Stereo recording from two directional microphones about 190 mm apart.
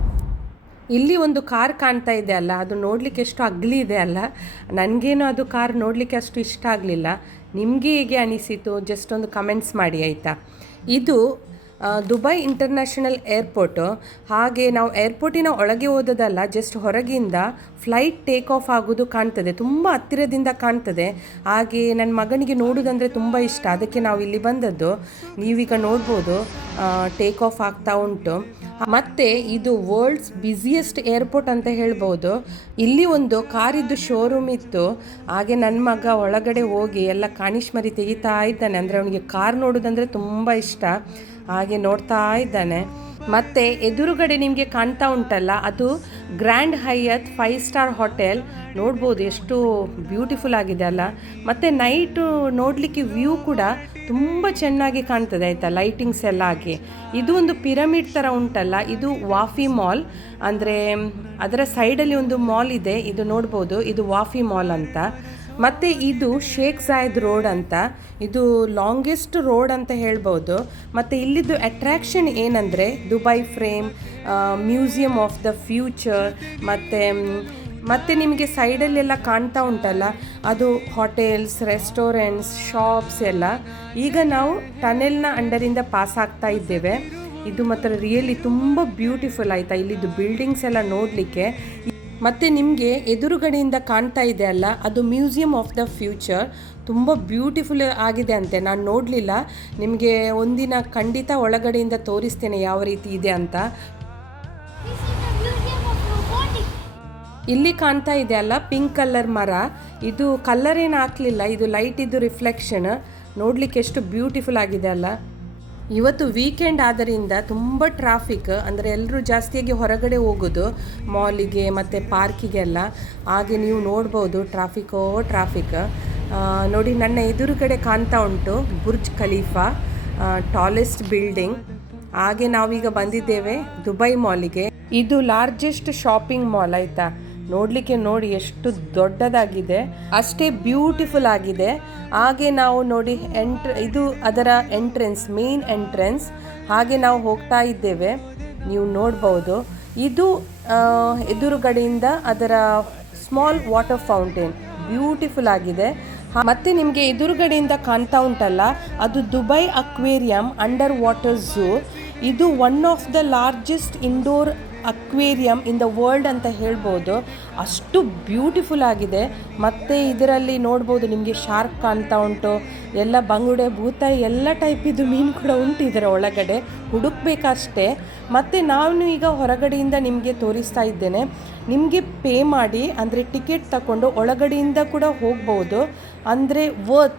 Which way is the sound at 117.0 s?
25° right (ahead or behind).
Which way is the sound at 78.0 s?
15° right (ahead or behind).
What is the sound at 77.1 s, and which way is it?
Music, centre (ahead or behind).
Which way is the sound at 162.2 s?
15° right (ahead or behind).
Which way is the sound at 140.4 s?
15° right (ahead or behind).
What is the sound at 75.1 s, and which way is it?
A woman's voice, centre (ahead or behind).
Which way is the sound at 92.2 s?
20° right (ahead or behind).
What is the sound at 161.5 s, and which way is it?
Speech, centre (ahead or behind).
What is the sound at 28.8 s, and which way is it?
A woman's voice, 25° right (ahead or behind).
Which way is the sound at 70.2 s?
20° right (ahead or behind).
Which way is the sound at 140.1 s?
25° right (ahead or behind).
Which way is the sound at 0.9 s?
20° right (ahead or behind).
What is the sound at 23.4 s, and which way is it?
A woman's voice, 15° right (ahead or behind).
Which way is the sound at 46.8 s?
10° right (ahead or behind).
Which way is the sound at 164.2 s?
5° right (ahead or behind).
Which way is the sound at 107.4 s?
20° right (ahead or behind).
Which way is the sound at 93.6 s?
20° right (ahead or behind).